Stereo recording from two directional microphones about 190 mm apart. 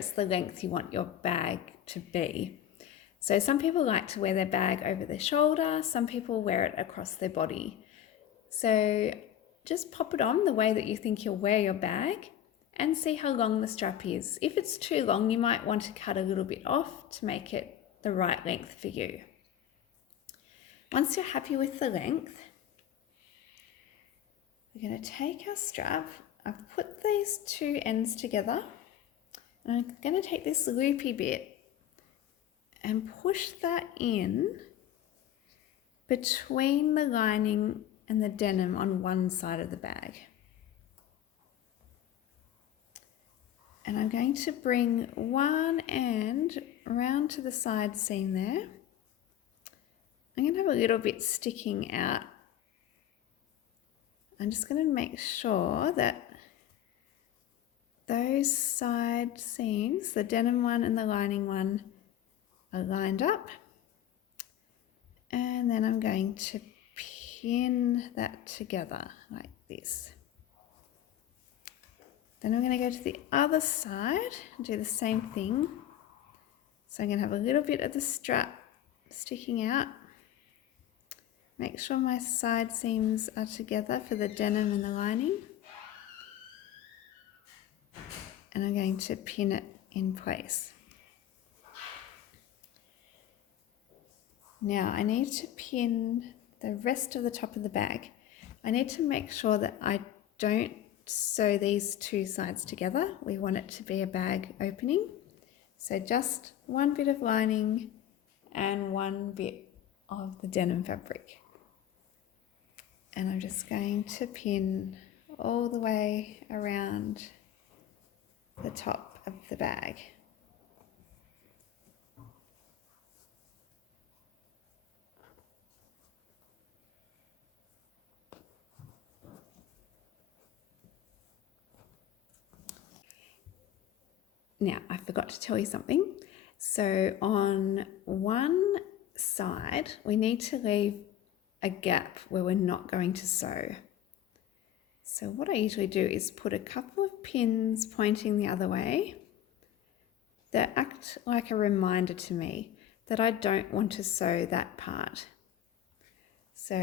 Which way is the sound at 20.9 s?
35° left (ahead or behind).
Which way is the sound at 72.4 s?
40° left (ahead or behind).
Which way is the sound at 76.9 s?
40° left (ahead or behind).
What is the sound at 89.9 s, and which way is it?
Whispering, 40° left (ahead or behind).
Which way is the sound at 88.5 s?
40° left (ahead or behind).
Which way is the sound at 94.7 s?
45° left (ahead or behind).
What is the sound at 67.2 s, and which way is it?
Speech, 40° left (ahead or behind).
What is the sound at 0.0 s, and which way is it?
Speech, 30° left (ahead or behind).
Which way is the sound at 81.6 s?
40° left (ahead or behind).